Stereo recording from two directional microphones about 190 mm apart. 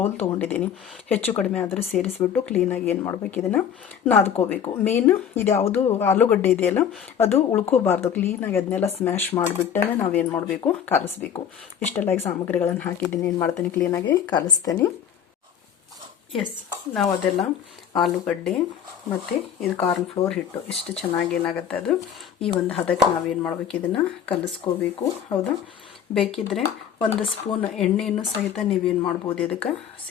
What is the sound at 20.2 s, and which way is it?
Speech, 30° left (ahead or behind).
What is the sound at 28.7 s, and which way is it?
Speech, 25° left (ahead or behind).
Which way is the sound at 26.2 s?
Centre (ahead or behind).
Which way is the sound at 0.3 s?
10° left (ahead or behind).